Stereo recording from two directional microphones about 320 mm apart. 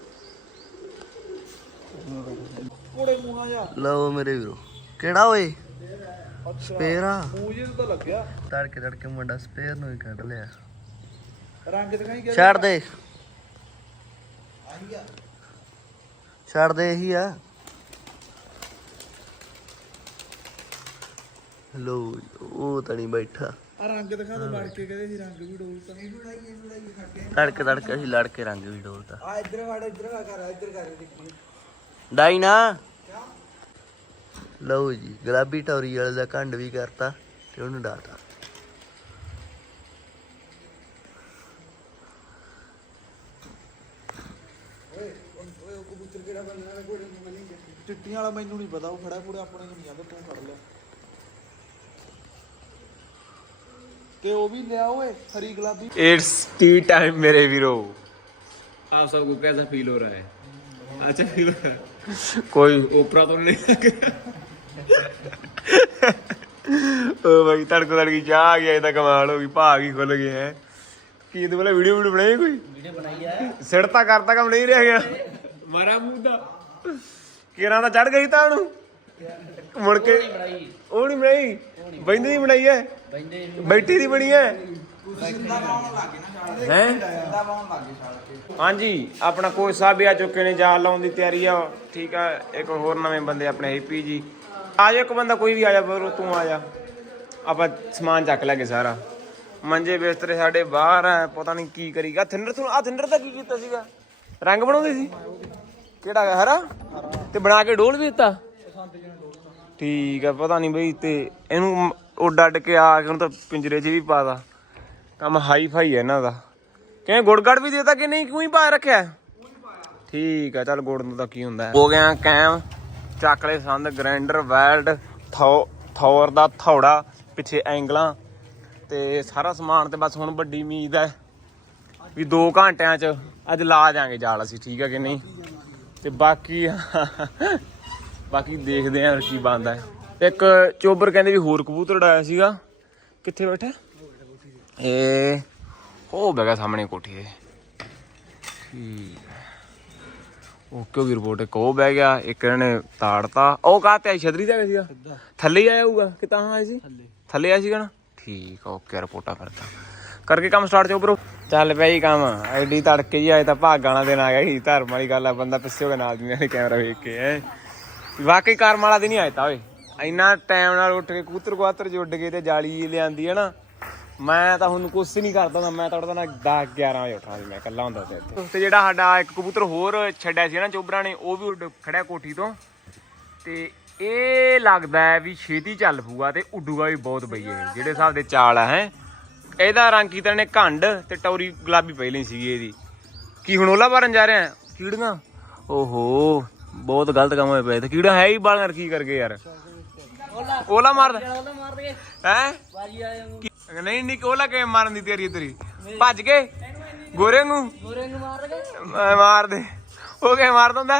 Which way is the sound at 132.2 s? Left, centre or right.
Centre.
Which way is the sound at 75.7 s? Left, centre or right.
Left.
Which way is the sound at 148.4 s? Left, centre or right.
Centre.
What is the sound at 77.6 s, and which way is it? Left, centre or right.
Speech, centre.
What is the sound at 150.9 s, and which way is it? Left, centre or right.
A man's voice, centre.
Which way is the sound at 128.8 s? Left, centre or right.
Centre.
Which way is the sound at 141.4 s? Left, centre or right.
Right.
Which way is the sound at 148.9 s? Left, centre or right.
Centre.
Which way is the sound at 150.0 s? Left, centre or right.
Centre.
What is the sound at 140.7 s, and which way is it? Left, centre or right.
Speech, centre.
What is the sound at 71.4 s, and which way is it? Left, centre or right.
Speech, centre.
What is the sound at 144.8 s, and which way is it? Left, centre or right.
A man's voice, centre.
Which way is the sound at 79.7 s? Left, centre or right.
Centre.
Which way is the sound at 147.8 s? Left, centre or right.
Centre.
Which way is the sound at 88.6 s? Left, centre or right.
Centre.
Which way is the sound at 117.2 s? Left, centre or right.
Centre.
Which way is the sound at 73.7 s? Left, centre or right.
Centre.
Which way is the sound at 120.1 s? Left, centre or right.
Centre.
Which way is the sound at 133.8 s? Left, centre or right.
Centre.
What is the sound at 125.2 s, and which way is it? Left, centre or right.
Speech, centre.